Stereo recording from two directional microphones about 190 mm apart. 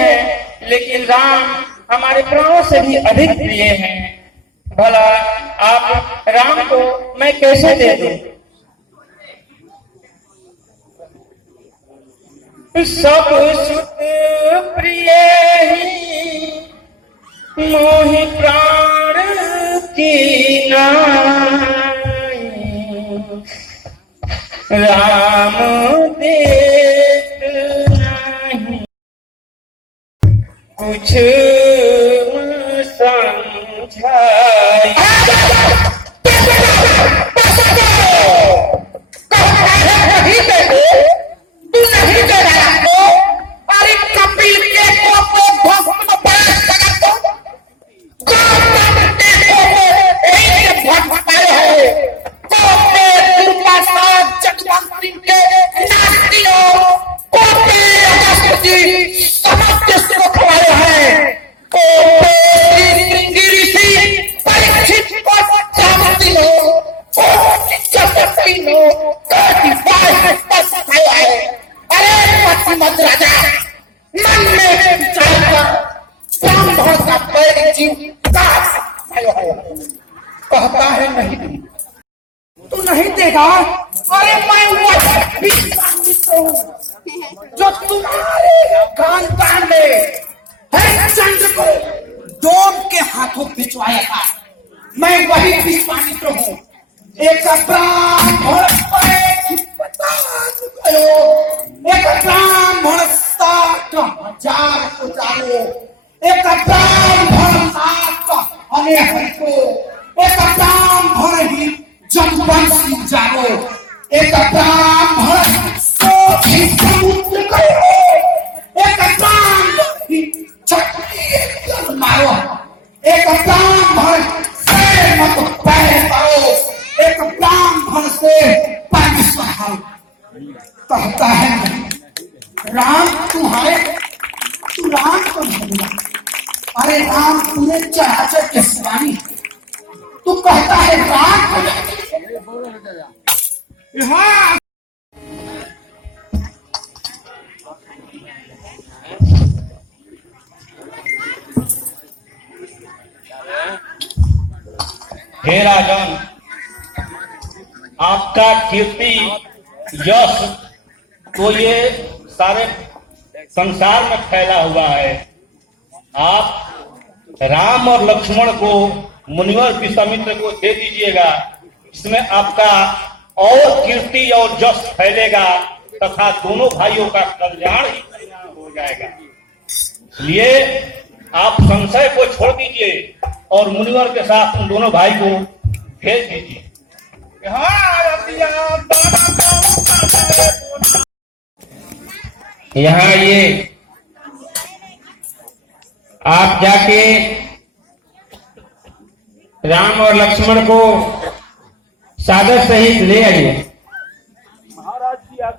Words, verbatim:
है, लेकिन राम हमारे प्राणों से भी अधिक प्रिय हैं। भला आप राम को मैं कैसे दे दूं? सब सुत प्रिय ही मोहि प्राण की नाई, राम देत नहीं कुछ समझाई। कहता है नहीं तू नहीं देगा। अरे मैं वही मित्र हूँ जो तुम्हारे खानदान में हरिश्चंद्र को डोम के हाथों भिजवाया था। मैं वही विश्वामित्र हूँ। एक ब्राह्मण एक ब्राह्मण साठ हजार को जानो, एक ब्राह्मण साठ हमें हमको, एक ब्राह्मण ही जमवंशी जानो, एक ब्राह्मण सोची समुद्र करो, एक ब्राह्मण ही क्षत्रिय मारो, एक ब्राह्मण से मत पैर पाओ, एक ब्राह्मण से परमेश्वर कहता है राम तुम्हारे तू राम को नहीं। अरे राम पूरे चराचर के स्वामी, तू कहता है राम को नहीं। हाँ हे राजन, आपका कीर्ति यश तो ये सारे संसार में फैला हुआ है। आप राम और लक्ष्मण को मुनिवर विश्वामित्र को दे दीजिएगा, इसमें आपका और कीर्ति और यश फैलेगा तथा दोनों भाइयों का कल्याण ही कल्याण हो जाएगा। इसलिए आप संशय को छोड़ दीजिए और मुनिवर के साथ उन दोनों भाई को भेज दीजिए। यहाँ ये आप जाके राम और लक्ष्मण को सादर सहित ले आइए। महाराज की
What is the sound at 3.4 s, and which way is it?
Male singing, 50° right (ahead or behind).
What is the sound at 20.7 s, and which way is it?
Mantra, 50° right (ahead or behind).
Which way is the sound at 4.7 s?
45° right (ahead or behind).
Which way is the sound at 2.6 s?
40° right (ahead or behind).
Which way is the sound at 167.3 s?
45° right (ahead or behind).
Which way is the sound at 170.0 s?
50° right (ahead or behind).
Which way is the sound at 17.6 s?
55° right (ahead or behind).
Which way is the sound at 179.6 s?
15° right (ahead or behind).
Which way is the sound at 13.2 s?
50° right (ahead or behind).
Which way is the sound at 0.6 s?
50° right (ahead or behind).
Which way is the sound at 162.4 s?
50° right (ahead or behind).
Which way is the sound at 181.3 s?
45° right (ahead or behind).